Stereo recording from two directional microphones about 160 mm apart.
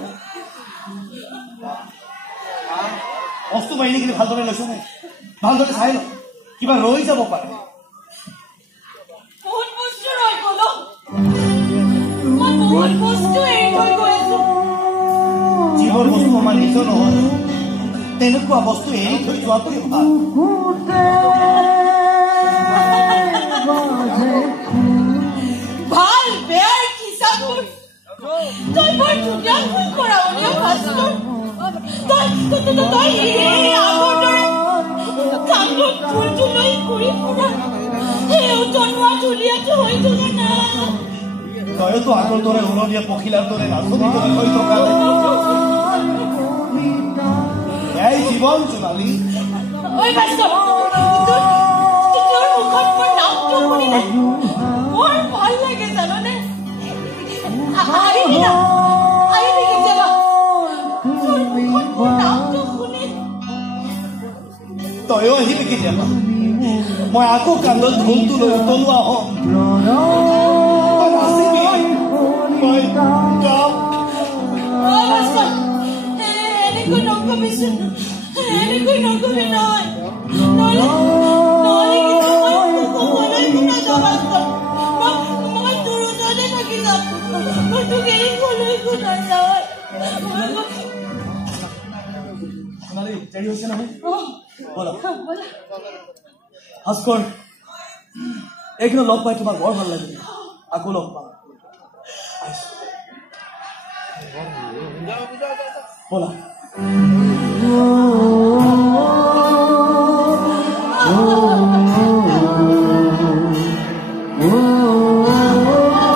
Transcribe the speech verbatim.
বস্তু বাহিনীখিনি ভালদৰে লৈছো নে ভালদৰে চাই ল কিবা ৰৈ যাব পাৰে বহুত বস্তু ৰৈ গ'ল মই বহুত বস্তু এৰি থৈ গৈছো যিবোৰ বস্তু আমাৰ নিজৰ নহয় তেনেকুৱা বস্তু এৰি থৈ যোৱাটোৱে ভাল ভাল বেয়াৰ হিচাপবোৰ তই বৰ ধুনীয়াকৈ কৰাও নে ভাস্কৰ তই তই এই আগৰ দৰে কান্দত ফুলটো লৈ ঘূৰি ফুৰা সেই উতনোৱা ধুলীয়াটো হৈ থকা নাই তইতো আগৰ দৰে উৰণীয়া পখিলাৰ দৰে নাচনি দৰে হৈ থকা এই জীৱন জোনালী ঐ ভাস্কৰ তোৰ মুখত মোৰ নামটো শুনিলে বৰ ভাল লাগে জাননে আহিবি না আহিবি কেতিয়াবা তোৰ মুখত মোৰ নামটো শুনি তইও আহিবি কেতিয়াবা মই আকৌ কান্দত ঢোলটো লৈ উতলোৱা হম মই গাম এনেকৈ নকবিচোন এনেকৈ নকবি নহয় নহ'লে নহ'লে কিন্তু মই তোক ক'বলৈ নাযাওঁ ভাস্কৰ মই তোৰ ওচৰতে থাকি যাম মই তোক এৰি ক'লৈকো নাযাওঁ সোণালী দেৰি হৈছে নহয় ব'লা ভাস্কৰ এইখিনি লগ পাই তোমাক বৰ ভাল লাগিল আকৌ লগ পাম ব'লা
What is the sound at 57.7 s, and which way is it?
Speech, 15° left (ahead or behind).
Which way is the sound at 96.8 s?
15° left (ahead or behind).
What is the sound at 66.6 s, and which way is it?
Speech, 15° left (ahead or behind).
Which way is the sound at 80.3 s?
20° left (ahead or behind).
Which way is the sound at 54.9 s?
15° left (ahead or behind).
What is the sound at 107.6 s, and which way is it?
Music, 15° left (ahead or behind).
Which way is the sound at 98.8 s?
15° left (ahead or behind).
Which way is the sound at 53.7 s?
15° left (ahead or behind).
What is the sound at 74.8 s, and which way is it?
Music, 15° left (ahead or behind).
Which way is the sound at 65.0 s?
15° left (ahead or behind).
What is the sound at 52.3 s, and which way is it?
Music, 15° left (ahead or behind).